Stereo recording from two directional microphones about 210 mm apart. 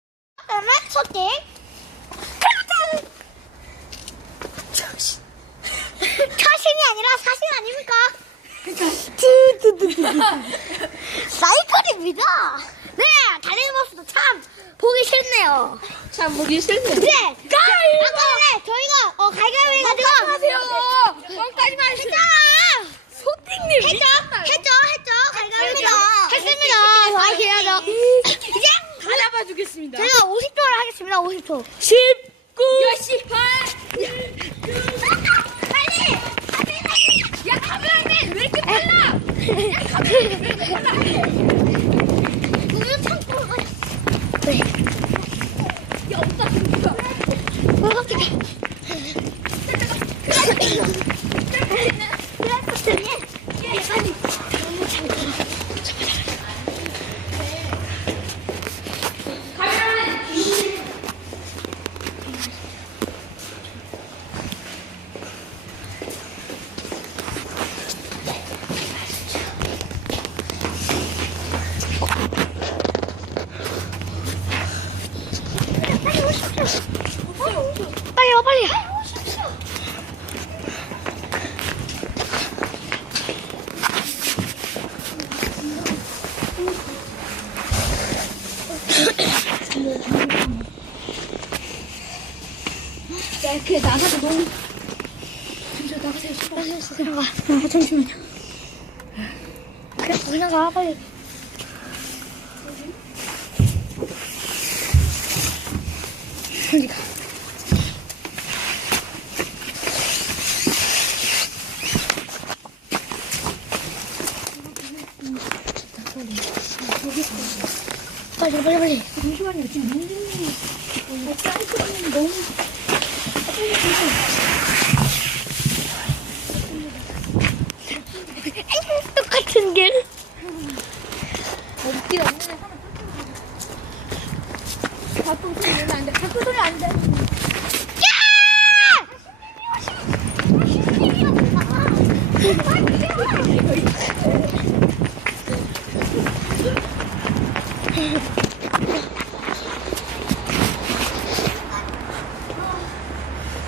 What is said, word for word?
Hemen sokayım. 자신이 아니라 사실 아닙니까? 사이클입니다. 네, 달리는 모습도 참 보기 싫네요. 참 보기 싫네요. 네, 아까 전에 저희가 어 가위바위보 해가지고 하세요. 뻥까지 마시고. 소띵님 했죠? 했죠? 했죠? 가위바위보 했습니다. 다시 해야죠. 이제 다 잡아주겠습니다. 제가 오십 초를 하겠습니다. 오십 초. 십구, 십팔. 빨리! 야, 카메라맨 왜 이렇게 빨라? 야, 카메라맨 왜 이렇게 빨라? 우유 참고 가. 네. 야, 오빠 진짜. 뭐 어떡해. 빨리 와, 빨리. 야, 이렇게 나가서 너무. 잠시만, 나가세요. 나가세요. 들어가. 아, 잠시만요. 그래, 그냥 가, 빨리. 빨리 가. 빨리 빨리 빨리. 잠시만요. 지금 민준님이 사이클이 너무 빨리 빨리. 똑같은 길. 어디 없는 애 하나 가끔 소리 내면 안 돼. 가끔 소리 안 돼.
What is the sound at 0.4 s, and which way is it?
Speech, 10° left (ahead or behind).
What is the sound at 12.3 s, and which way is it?
A child's voice, 20° left (ahead or behind).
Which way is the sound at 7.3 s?
50° right (ahead or behind).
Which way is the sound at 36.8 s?
45° right (ahead or behind).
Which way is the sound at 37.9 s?
10° right (ahead or behind).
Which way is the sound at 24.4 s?
50° left (ahead or behind).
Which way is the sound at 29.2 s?
50° left (ahead or behind).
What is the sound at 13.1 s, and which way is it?
A child's voice, 25° right (ahead or behind).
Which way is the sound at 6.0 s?
60° left (ahead or behind).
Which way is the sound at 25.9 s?
40° left (ahead or behind).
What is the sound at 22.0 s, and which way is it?
Children playing, 55° left (ahead or behind).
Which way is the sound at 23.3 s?
25° left (ahead or behind).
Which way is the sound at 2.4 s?
10° right (ahead or behind).